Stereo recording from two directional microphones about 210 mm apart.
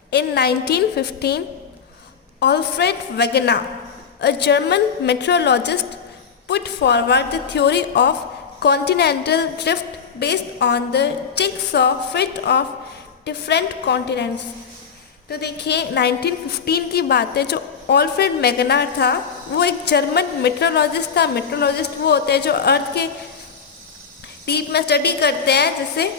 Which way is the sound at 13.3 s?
55° left (ahead or behind).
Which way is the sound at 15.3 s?
50° left (ahead or behind).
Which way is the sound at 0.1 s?
50° left (ahead or behind).